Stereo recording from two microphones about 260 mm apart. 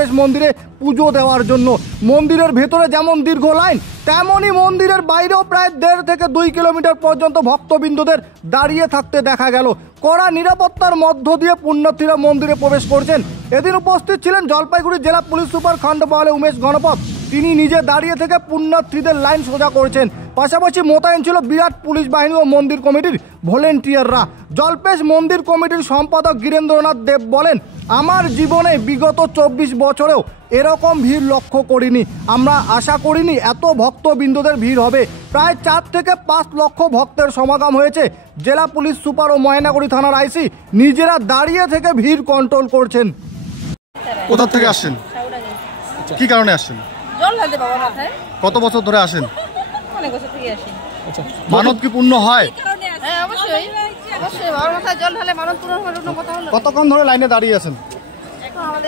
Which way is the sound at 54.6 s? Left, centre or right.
Centre.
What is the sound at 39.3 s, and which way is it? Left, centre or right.
Speech, centre.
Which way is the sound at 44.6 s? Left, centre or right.
Centre.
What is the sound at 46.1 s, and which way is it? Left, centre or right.
A man's voice, centre.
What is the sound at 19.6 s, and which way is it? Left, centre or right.
Speech, centre.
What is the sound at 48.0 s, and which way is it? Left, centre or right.
A man's voice, centre.